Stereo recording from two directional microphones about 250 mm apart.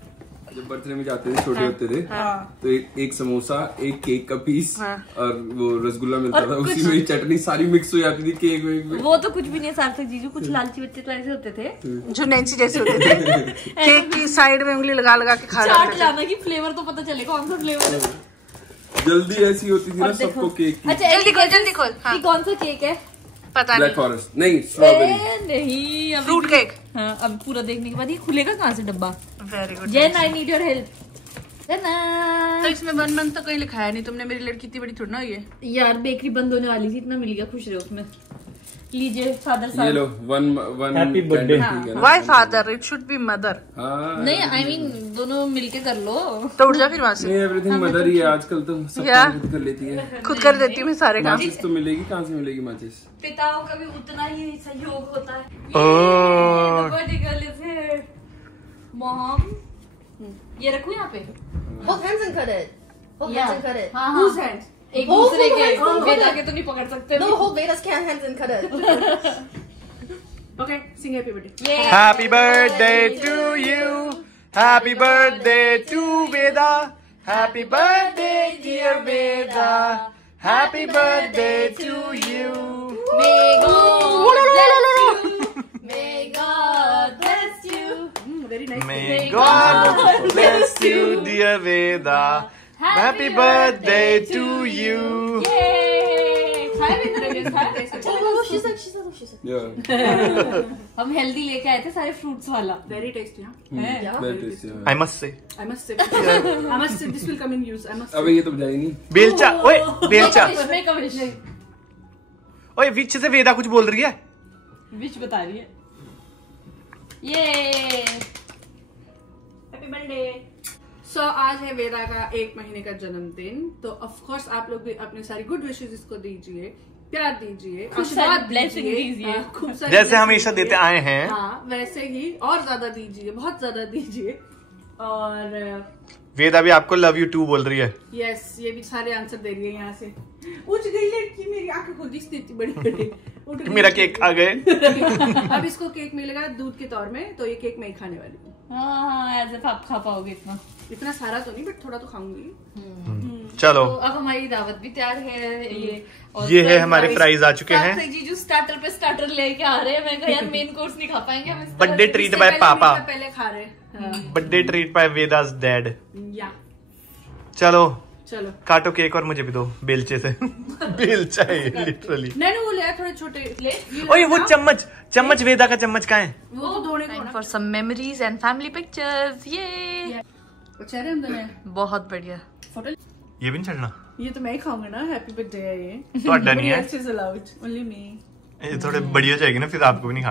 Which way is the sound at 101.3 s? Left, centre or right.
Left.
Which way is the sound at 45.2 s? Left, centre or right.
Left.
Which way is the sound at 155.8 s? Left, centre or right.
Centre.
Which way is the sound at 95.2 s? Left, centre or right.
Centre.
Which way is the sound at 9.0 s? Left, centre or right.
Left.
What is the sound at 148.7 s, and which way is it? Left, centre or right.
A woman's voice, left.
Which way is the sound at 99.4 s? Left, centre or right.
Centre.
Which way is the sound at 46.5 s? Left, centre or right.
Centre.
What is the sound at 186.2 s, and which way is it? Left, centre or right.
A woman's voice, centre.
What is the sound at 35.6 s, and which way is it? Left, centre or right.
A woman's voice, left.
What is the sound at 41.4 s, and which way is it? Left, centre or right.
A woman's voice, centre.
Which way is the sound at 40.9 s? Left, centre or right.
Centre.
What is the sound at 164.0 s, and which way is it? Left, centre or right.
A man's voice, centre.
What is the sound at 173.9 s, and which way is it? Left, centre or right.
A man's voice, centre.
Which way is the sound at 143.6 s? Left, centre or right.
Centre.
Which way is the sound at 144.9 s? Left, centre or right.
Left.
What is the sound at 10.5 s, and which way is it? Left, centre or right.
Speech, centre.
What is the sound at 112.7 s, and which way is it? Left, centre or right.
A man's voice, centre.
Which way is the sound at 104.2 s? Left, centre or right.
Centre.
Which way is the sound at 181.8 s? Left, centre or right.
Centre.